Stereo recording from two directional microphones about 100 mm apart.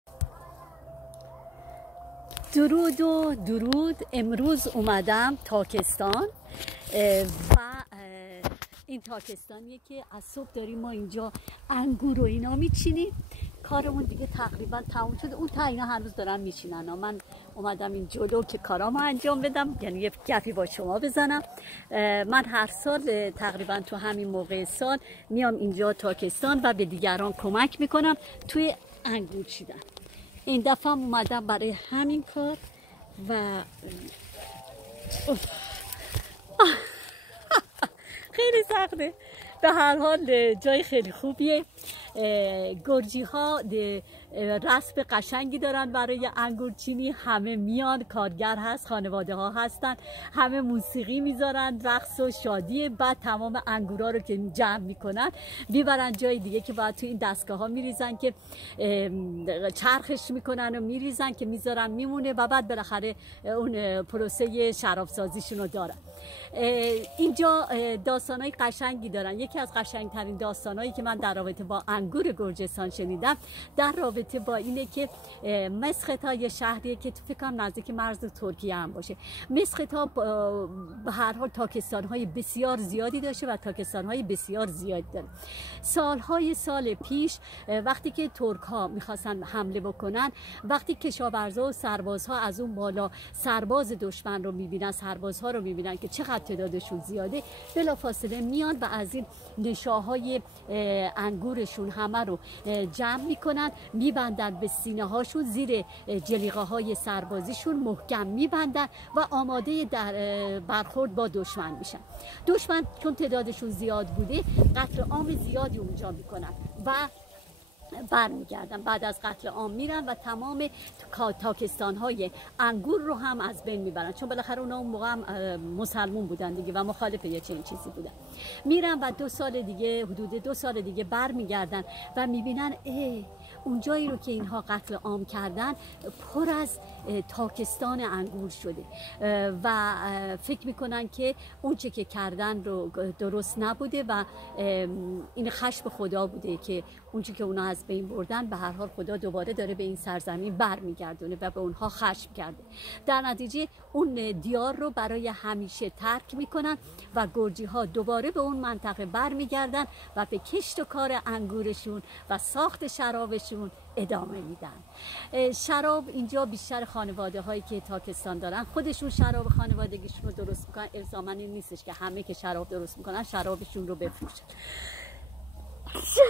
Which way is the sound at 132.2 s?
40° right (ahead or behind).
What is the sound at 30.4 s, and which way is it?
Speech, 30° left (ahead or behind).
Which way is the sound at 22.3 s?
20° right (ahead or behind).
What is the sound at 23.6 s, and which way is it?
Speech, 45° right (ahead or behind).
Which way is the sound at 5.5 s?
15° right (ahead or behind).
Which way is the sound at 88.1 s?
40° right (ahead or behind).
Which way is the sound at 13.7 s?
65° left (ahead or behind).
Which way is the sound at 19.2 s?
Centre (ahead or behind).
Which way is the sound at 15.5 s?
50° left (ahead or behind).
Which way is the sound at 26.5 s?
60° right (ahead or behind).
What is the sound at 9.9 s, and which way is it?
Speech, 75° left (ahead or behind).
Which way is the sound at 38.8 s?
25° right (ahead or behind).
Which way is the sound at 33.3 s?
50° left (ahead or behind).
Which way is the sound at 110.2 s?
45° right (ahead or behind).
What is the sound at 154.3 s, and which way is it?
Speech, 40° right (ahead or behind).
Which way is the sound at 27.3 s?
5° right (ahead or behind).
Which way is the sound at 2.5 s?
25° right (ahead or behind).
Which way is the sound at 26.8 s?
40° right (ahead or behind).